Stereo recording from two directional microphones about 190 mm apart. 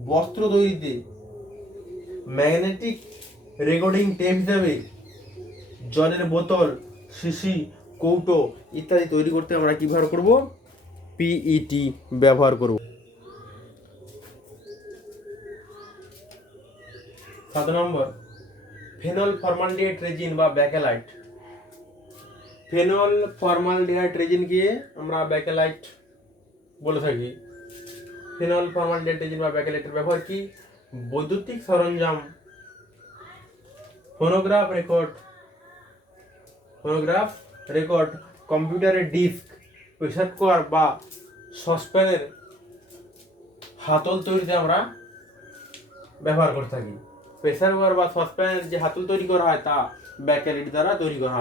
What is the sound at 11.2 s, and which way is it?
A man's voice, 35° left (ahead or behind).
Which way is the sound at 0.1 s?
20° left (ahead or behind).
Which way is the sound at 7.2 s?
5° left (ahead or behind).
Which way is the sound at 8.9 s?
40° left (ahead or behind).